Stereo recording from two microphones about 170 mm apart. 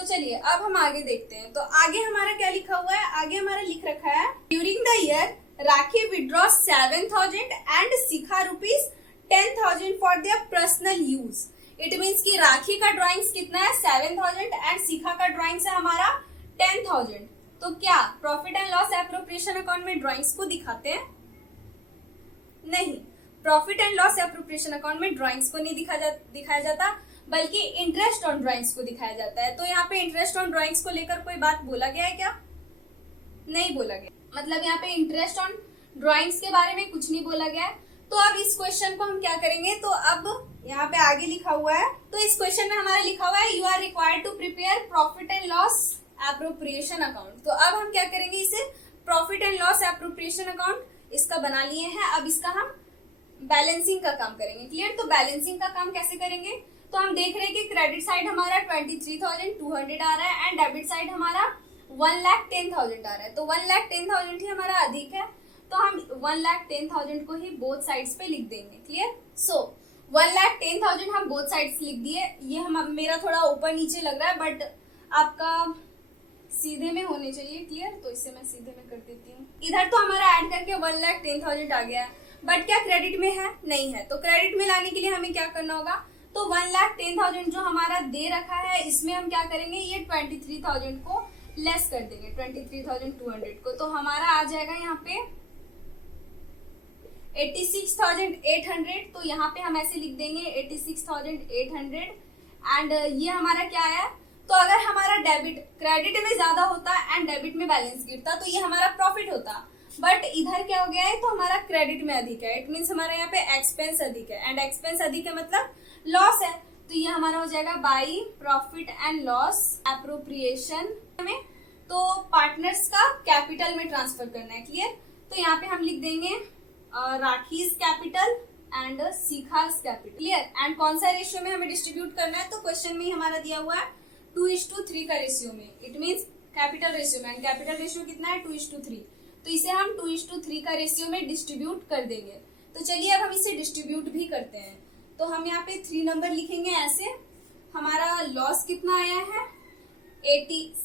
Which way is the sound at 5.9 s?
10° right (ahead or behind).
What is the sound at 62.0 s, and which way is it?
A woman's voice, 10° right (ahead or behind).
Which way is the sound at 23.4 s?
10° right (ahead or behind).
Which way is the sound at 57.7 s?
10° right (ahead or behind).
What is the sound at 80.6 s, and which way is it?
A woman's voice, 10° right (ahead or behind).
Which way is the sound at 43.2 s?
10° right (ahead or behind).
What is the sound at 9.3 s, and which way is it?
A woman's voice, 10° right (ahead or behind).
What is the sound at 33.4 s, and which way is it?
A woman's voice, 10° right (ahead or behind).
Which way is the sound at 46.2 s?
15° right (ahead or behind).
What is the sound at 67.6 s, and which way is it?
A woman's voice, 10° right (ahead or behind).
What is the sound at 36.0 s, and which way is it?
A woman's voice, 5° right (ahead or behind).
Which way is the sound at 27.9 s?
10° right (ahead or behind).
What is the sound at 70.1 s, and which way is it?
A woman's voice, 15° right (ahead or behind).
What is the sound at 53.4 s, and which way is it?
A woman's voice, 15° right (ahead or behind).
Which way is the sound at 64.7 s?
15° right (ahead or behind).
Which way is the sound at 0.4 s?
20° right (ahead or behind).